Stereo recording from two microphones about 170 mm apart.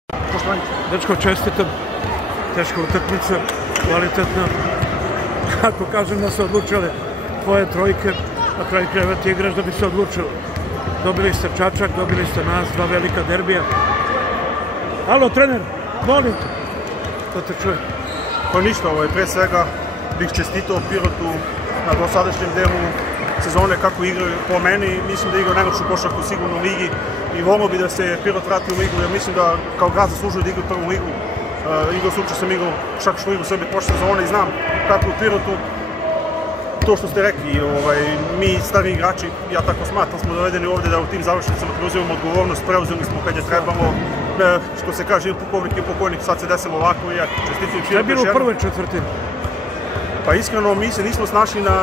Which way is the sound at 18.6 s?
Centre (ahead or behind).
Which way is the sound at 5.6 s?
15° right (ahead or behind).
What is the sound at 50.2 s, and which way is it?
Speech, 5° right (ahead or behind).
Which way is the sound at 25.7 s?
20° right (ahead or behind).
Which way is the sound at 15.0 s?
25° right (ahead or behind).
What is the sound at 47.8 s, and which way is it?
Speech, 10° right (ahead or behind).